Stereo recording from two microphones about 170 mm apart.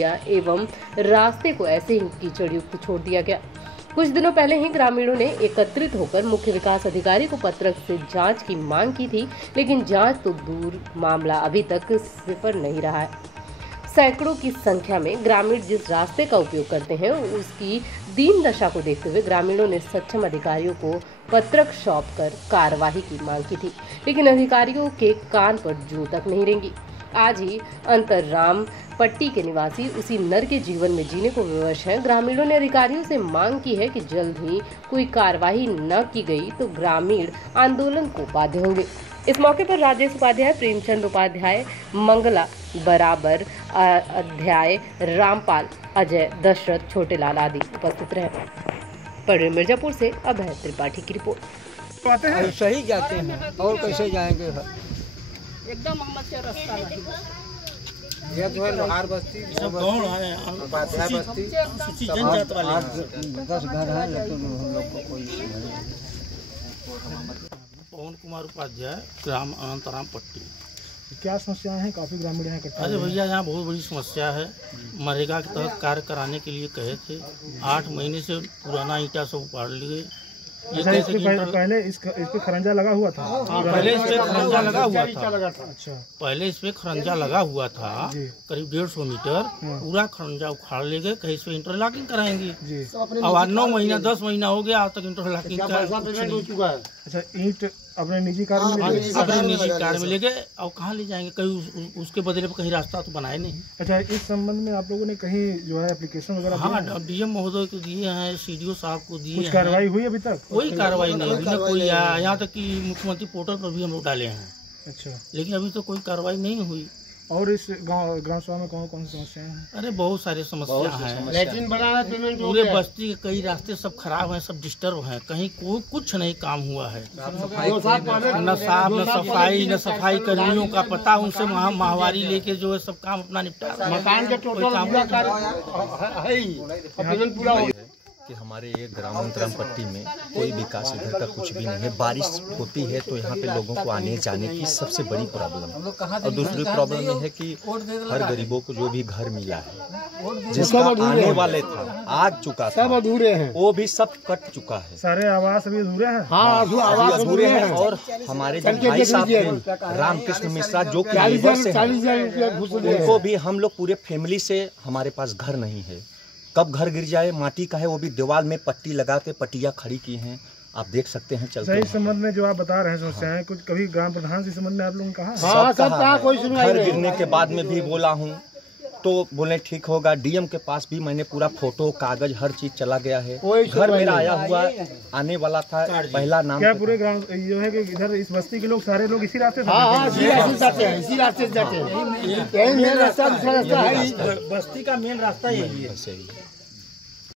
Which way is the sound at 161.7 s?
40° left (ahead or behind).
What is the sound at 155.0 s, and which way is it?
Speech, 65° right (ahead or behind).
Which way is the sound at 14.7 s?
20° right (ahead or behind).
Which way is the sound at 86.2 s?
5° right (ahead or behind).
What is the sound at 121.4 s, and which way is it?
Speech, 40° left (ahead or behind).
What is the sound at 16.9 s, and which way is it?
Speech, 25° right (ahead or behind).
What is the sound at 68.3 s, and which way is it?
Speech, 5° right (ahead or behind).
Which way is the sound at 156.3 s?
40° left (ahead or behind).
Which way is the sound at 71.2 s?
50° right (ahead or behind).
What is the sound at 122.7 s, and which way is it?
Speech, 10° right (ahead or behind).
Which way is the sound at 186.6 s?
65° right (ahead or behind).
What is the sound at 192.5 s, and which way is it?
Speech, 30° left (ahead or behind).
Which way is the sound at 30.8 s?
Centre (ahead or behind).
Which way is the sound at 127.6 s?
35° left (ahead or behind).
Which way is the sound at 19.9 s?
35° right (ahead or behind).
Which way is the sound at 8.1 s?
20° right (ahead or behind).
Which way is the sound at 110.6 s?
5° right (ahead or behind).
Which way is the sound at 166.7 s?
5° right (ahead or behind).